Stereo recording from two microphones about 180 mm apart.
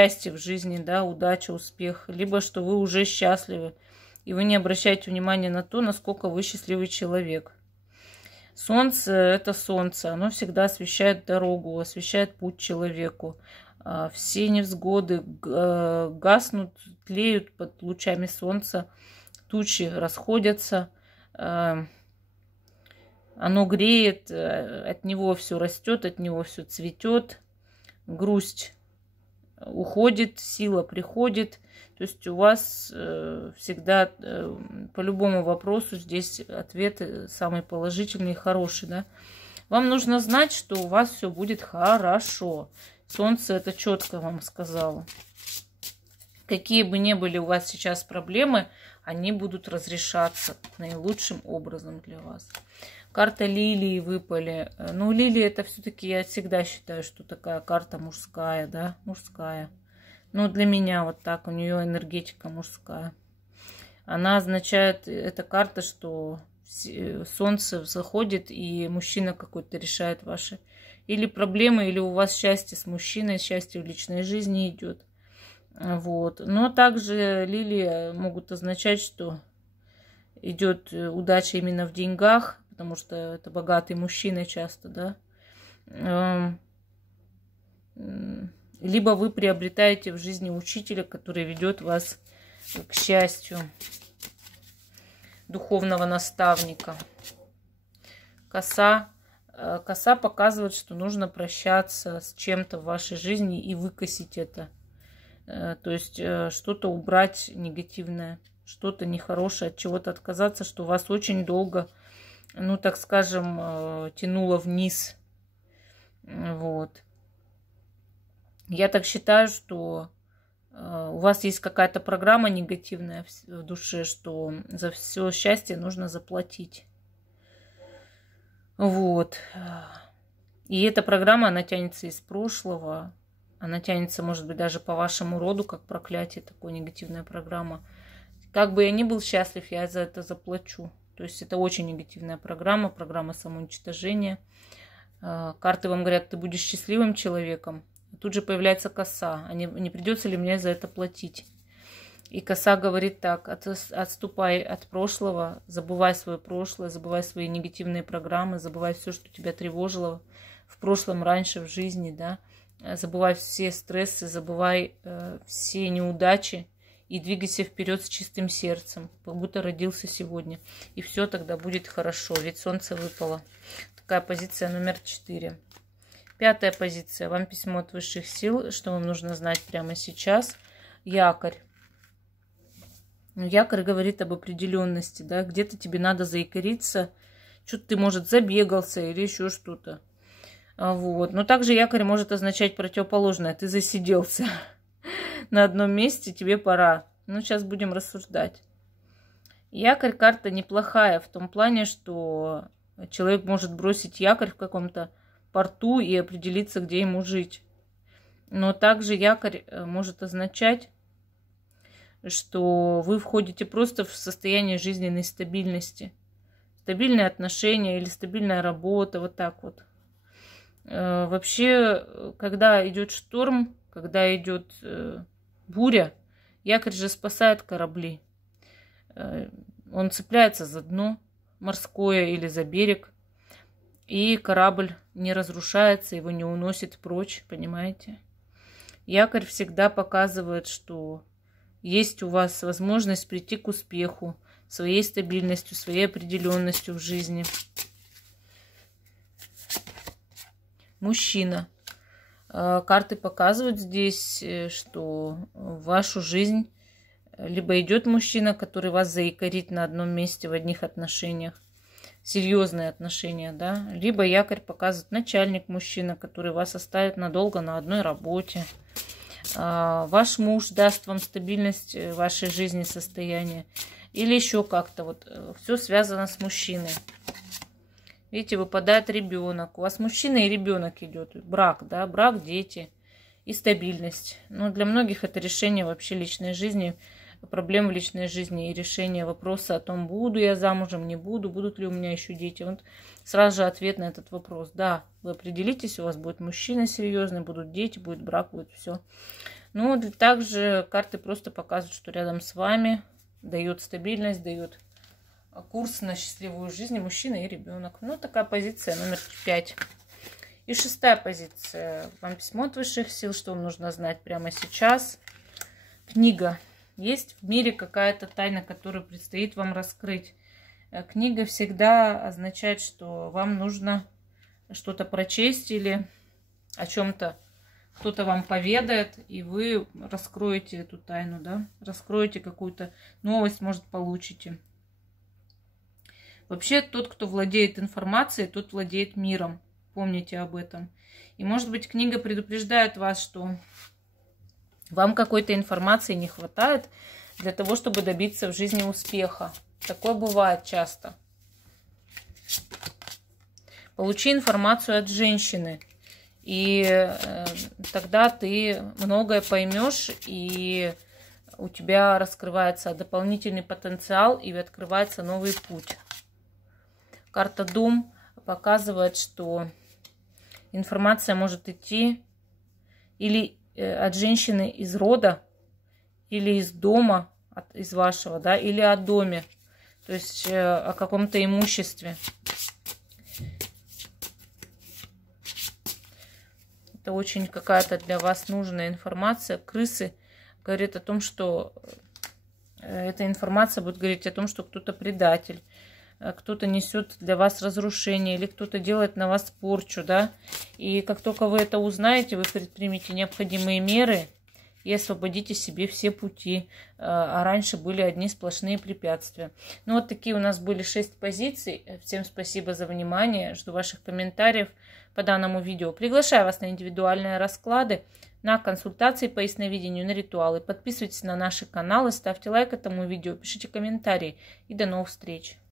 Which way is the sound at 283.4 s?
5° left (ahead or behind).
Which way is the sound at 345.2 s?
5° right (ahead or behind).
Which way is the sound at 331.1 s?
5° left (ahead or behind).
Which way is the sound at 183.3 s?
15° left (ahead or behind).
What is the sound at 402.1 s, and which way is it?
Speech, centre (ahead or behind).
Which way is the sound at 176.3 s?
Centre (ahead or behind).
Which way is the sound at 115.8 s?
10° left (ahead or behind).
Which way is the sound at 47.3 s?
5° right (ahead or behind).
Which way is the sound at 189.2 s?
15° left (ahead or behind).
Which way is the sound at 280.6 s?
10° right (ahead or behind).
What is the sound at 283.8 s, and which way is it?
Speech, 10° left (ahead or behind).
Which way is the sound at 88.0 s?
10° left (ahead or behind).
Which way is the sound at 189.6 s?
5° left (ahead or behind).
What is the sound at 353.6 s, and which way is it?
Speech, centre (ahead or behind).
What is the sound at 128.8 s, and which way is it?
Speech, 5° left (ahead or behind).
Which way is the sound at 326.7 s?
15° left (ahead or behind).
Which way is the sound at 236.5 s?
Centre (ahead or behind).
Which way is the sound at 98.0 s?
Centre (ahead or behind).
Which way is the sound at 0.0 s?
Centre (ahead or behind).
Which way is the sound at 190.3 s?
5° right (ahead or behind).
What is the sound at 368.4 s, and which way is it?
Speech, 20° left (ahead or behind).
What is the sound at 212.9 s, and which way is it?
Speech, 15° left (ahead or behind).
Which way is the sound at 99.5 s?
15° left (ahead or behind).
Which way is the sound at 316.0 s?
20° right (ahead or behind).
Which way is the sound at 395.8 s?
5° right (ahead or behind).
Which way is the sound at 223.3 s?
Centre (ahead or behind).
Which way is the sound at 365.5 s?
10° right (ahead or behind).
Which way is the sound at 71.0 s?
5° left (ahead or behind).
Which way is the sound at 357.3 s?
5° right (ahead or behind).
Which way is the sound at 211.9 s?
5° left (ahead or behind).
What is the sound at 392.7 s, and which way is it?
Speech, 10° left (ahead or behind).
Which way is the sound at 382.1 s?
35° left (ahead or behind).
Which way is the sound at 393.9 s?
Centre (ahead or behind).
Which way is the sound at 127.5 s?
10° left (ahead or behind).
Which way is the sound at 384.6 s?
30° left (ahead or behind).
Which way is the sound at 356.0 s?
Centre (ahead or behind).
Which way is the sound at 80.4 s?
10° left (ahead or behind).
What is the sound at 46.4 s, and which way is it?
Speech, 10° right (ahead or behind).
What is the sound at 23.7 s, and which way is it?
Speech, 5° left (ahead or behind).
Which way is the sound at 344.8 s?
10° left (ahead or behind).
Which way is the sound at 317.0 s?
15° left (ahead or behind).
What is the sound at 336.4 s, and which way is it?
Speech, 5° left (ahead or behind).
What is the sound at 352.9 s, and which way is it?
Typewriter, centre (ahead or behind).